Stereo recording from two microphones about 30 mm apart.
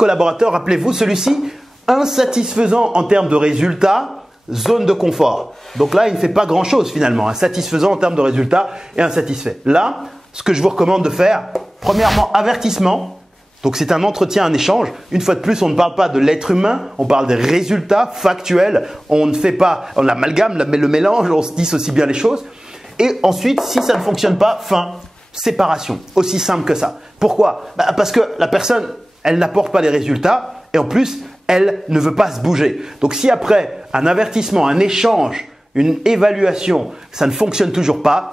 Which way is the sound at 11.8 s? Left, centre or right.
Centre.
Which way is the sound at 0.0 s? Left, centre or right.
Right.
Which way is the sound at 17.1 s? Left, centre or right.
Right.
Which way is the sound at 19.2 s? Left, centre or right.
Right.